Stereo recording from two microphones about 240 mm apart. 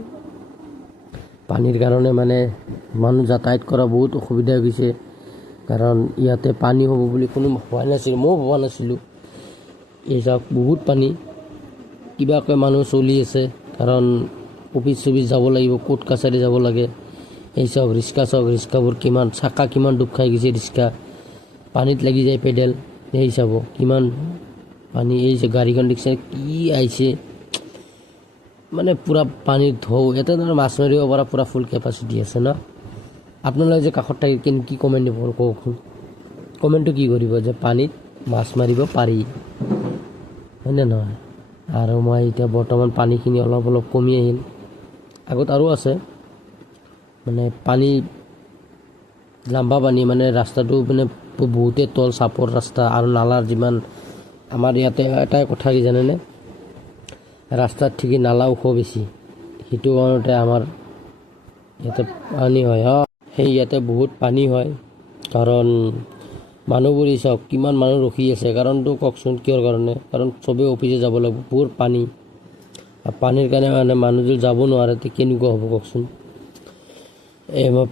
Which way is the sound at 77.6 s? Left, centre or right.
Left.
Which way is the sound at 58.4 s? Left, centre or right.
Left.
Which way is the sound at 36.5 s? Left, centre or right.
Centre.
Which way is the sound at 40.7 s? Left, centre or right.
Centre.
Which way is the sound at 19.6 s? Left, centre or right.
Left.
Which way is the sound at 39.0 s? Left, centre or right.
Centre.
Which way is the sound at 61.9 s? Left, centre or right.
Left.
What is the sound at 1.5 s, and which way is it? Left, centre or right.
Speech, left.